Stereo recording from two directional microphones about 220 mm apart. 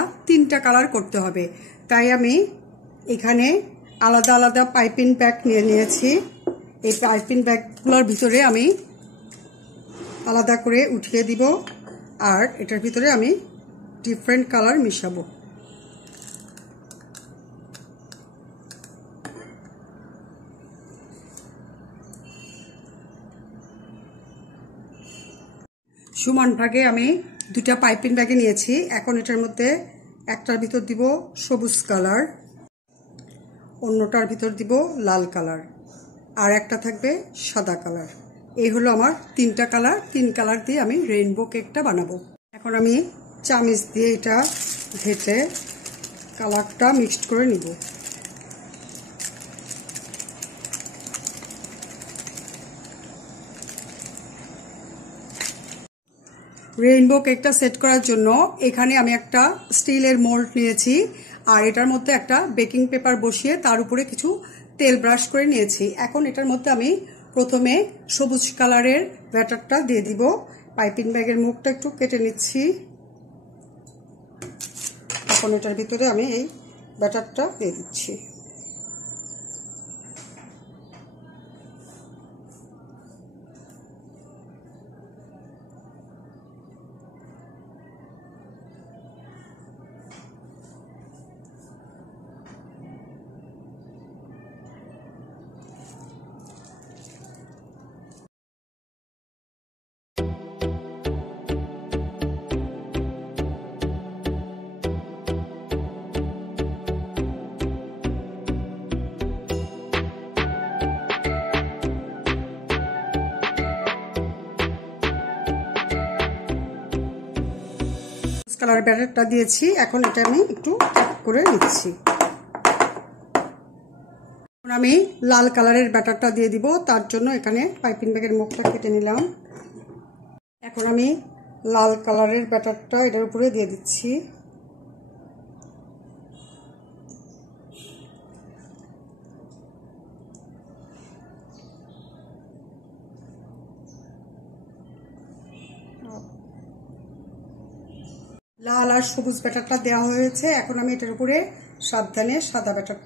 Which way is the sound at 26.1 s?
45° left (ahead or behind).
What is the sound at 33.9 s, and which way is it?
A woman's voice, 40° left (ahead or behind).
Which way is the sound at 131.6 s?
30° left (ahead or behind).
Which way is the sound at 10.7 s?
40° left (ahead or behind).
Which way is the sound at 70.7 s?
35° left (ahead or behind).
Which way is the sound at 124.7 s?
45° left (ahead or behind).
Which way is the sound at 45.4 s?
Centre (ahead or behind).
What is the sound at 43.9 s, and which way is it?
Speech, 40° left (ahead or behind).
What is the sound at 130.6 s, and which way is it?
Speech, 30° left (ahead or behind).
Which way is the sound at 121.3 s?
30° left (ahead or behind).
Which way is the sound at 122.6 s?
Centre (ahead or behind).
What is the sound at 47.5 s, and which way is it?
Speech, centre (ahead or behind).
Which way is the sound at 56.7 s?
40° left (ahead or behind).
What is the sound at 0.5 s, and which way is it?
A woman's voice, 45° left (ahead or behind).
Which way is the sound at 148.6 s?
30° left (ahead or behind).